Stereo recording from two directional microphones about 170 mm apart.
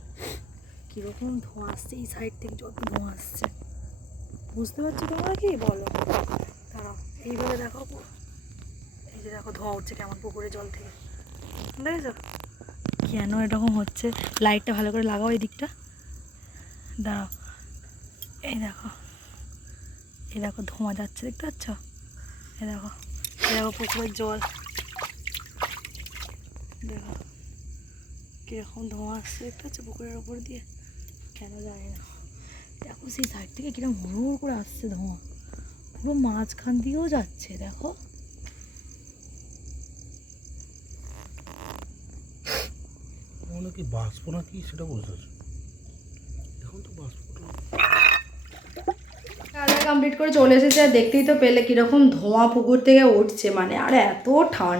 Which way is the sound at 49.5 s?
Centre (ahead or behind).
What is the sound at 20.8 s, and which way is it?
Speech, 40° left (ahead or behind).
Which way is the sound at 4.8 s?
45° left (ahead or behind).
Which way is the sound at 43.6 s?
15° left (ahead or behind).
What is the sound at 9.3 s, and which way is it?
Speech, 30° left (ahead or behind).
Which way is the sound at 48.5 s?
90° left.